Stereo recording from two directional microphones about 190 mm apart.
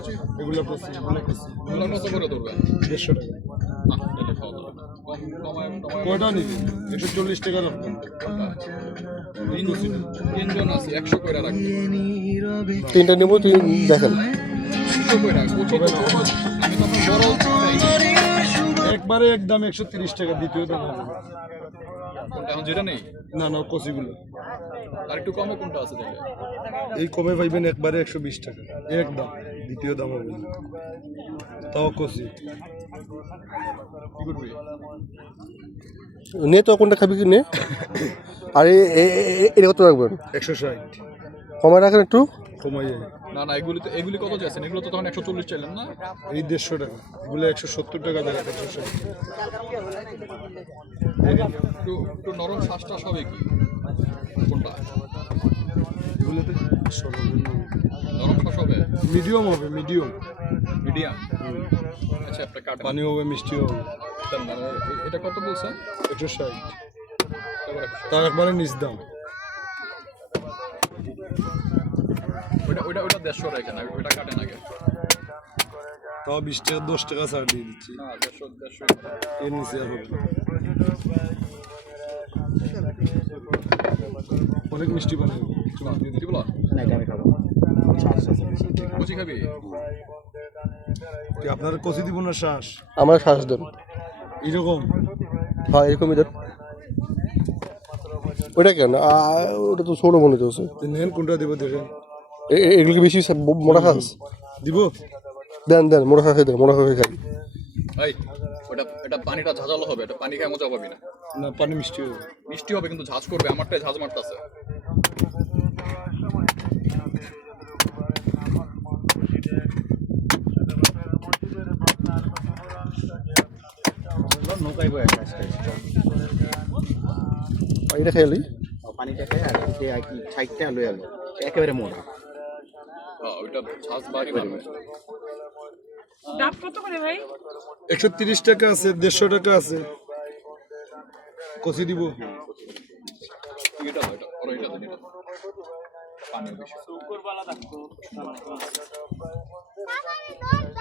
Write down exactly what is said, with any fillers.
এগুলো করছি এগুলো করছি এগুলো কত করে ধরবেন দেড়শো টাকা না এটা খাওয়া যাবে না কম কমায় কয়টা নিবি একশো চল্লিশ টাকা রাখবেন তিনজন আছে একশো করে রাখবেন তিনটা নেব তুই দেখেন একশো করে রাখবো আমি তো বড় একবারে একদম একশো তিরিশ টাকা দ্বিতীয় দাম এখন যেটা নেই না না কচিগুলো আর একটু কমে কোনটা আছে তাহলে এই কমে পাইবেন একবারে একশো বিশ টাকা একদম দ্বিতীয় দাম হবে তাও কচি কি করবি নে তো কোনটা খাবি কি নে আরে এটা কত রাখবেন একশো ষাট কমায় রাখেন একটু কমাই যায় না না এগুলি তো এগুলি কত যাচ্ছেন এগুলো তো তখন একশো চল্লিশ চাইলেন না এই দেড়শো টাকা এগুলো একশো সত্তর টাকা দেয় একশো ষাট একটু একটু নরম শ্বাসটা হবে কি কোনটা এগুলোতে নরম শ্বাস হবে মিডিয়াম হবে মিডিয়াম মিডিয়াম আচ্ছা একটা কাট পানি হবে মিষ্টি হবে এটা কত বলছেন একশো ষাট তার একবারে নিচ দাম ওটা ওটা ওটা দেড়শো রাখেন ওটা কাটেন আগে তাও বিশ টাকা দশ টাকা ছাড় দিয়ে দিচ্ছি হ্যাঁ দেড়শো দেড়শো এর নিচে আর হবে অনেক মিষ্টি বানাবো কি বলো না এটা আমি খাবো কচি খাবি কি আপনার কচি দিব না শ্বাস আমার শ্বাস দেন এরকম হ্যাঁ এরকমই দেন ওটা কেন ওটা তো ছোট মনে হচ্ছে নেন কোনটা দেবো দেখেন এগুলো কি বেশি মোটা খাস দিব দেন দেন মোটা খাই দেন মোটা খাই খাই এই ওটা এটা পানিটা ঝাঁঝালো হবে এটা পানি খায় মজা পাবি না না পানি মিষ্টি হবে মিষ্টি হবে কিন্তু ঝাঁঝ করবে আমারটাই ঝাঁঝ মারতেছে নৌকাই বয়ে আসছে পানিটা খেয়ালি পানিটা খেয়ে আর কি সাইডটা লয়ে আলো একেবারে মোটা হ্যাঁ ওইটা ছাস বাড়ি বাড়ি দাম কত করে ভাই একশো তিরিশ টাকা আছে দেড়শো টাকা আছে কচি দিব এটা এটা আর এটা দিন পানি বেশি সুকরবালা দেখো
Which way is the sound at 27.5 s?
25° left (ahead or behind).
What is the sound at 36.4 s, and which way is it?
A man's voice, 35° left (ahead or behind).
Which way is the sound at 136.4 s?
5° left (ahead or behind).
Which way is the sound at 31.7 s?
30° left (ahead or behind).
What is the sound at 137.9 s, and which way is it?
Speech, 50° left (ahead or behind).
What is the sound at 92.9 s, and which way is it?
Speech, 5° left (ahead or behind).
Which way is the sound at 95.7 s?
15° left (ahead or behind).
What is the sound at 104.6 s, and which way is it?
Speech, 30° left (ahead or behind).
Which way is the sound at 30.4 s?
5° right (ahead or behind).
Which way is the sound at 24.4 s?
5° left (ahead or behind).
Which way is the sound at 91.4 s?
20° left (ahead or behind).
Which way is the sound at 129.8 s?
20° left (ahead or behind).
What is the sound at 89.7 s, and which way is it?
Speech, centre (ahead or behind).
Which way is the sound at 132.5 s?
Centre (ahead or behind).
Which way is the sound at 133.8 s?
20° left (ahead or behind).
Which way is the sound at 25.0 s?
30° left (ahead or behind).